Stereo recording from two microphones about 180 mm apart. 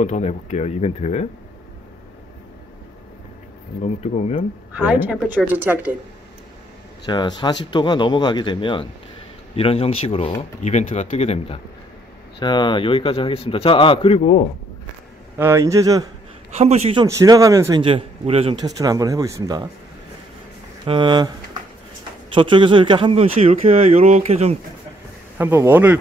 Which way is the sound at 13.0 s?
30° left (ahead or behind).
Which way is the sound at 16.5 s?
35° right (ahead or behind).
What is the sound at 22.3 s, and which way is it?
Speech, 25° right (ahead or behind).